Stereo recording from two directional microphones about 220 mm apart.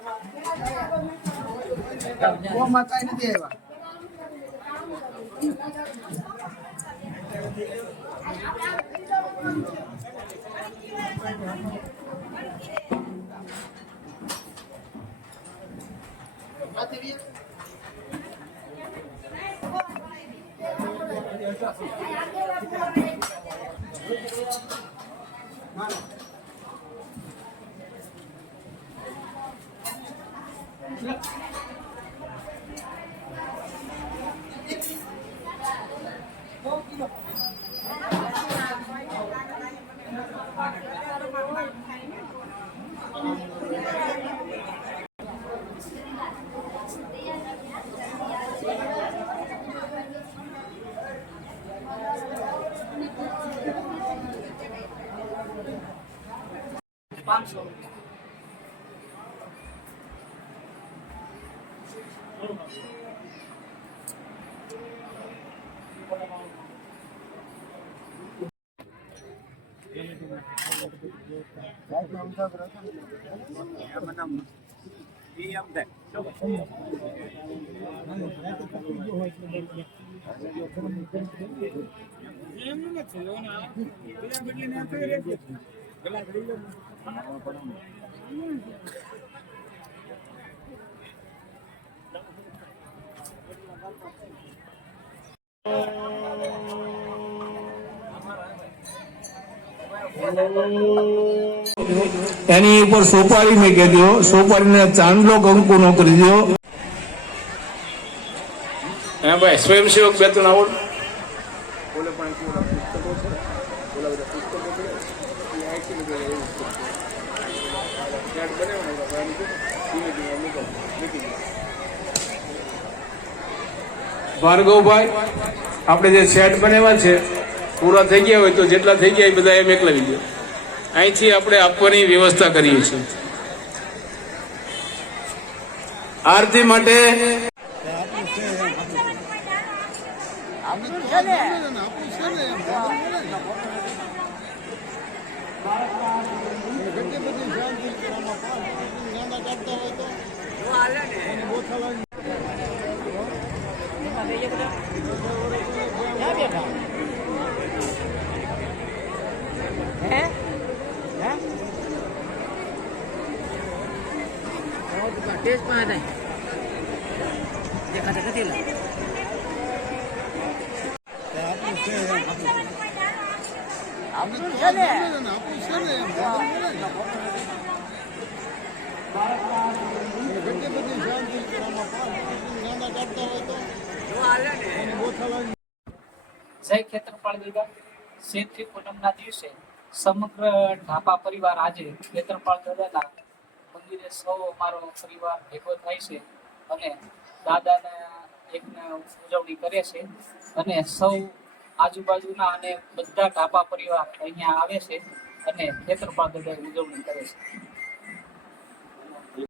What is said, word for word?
matay નથી આવ્યા. पाँच सौ એની ઉપર સોપારી મૂકી દો, સોપારીને ચાંદલો કંકુ નો કરી દો. હા ભાઈ, સ્વયંસેવક બે ત્રણ આવડ બોલે પણ પુસ્તકો છે, બોલા બધા પુસ્તકો છે એ આખી બધા એવું ચાર્ટ બનાવવાનો ભાઈ ધીમે ધીમે નીકળ નીકળી. ભાર્ગવભાઈ, આપણે જે સેટ બનાવ્યા છે પૂરા થઈ ગયા હોય તો જેટલા થઈ ગયા એ બધા એમ એકલાવી દો. અહીંથી આપણે આપવાની વ્યવસ્થા કરીએ છીએ. આરતી માટે टेस्ट में आता है देखा देखा तेला જય ખેતરપાળ દીવા શેઠી પૂનમના દિવસે સમગ્ર ઢાપા પરિવાર આજે ખેતરપાળ દાદાના મંદિરે સૌ અમારો પરિવાર ભેગો થાય છે અને દાદાના એકને ઉજવણી કરે છે અને સૌ આજુબાજુના અને બધા ઢાપા પરિવાર અહીંયા આવે છે અને ખેતરપાળ દાદાની ઉજવણી કરે છે.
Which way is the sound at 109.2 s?
20° right (ahead or behind).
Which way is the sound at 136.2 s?
10° left (ahead or behind).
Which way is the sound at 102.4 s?
25° right (ahead or behind).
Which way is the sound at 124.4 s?
20° left (ahead or behind).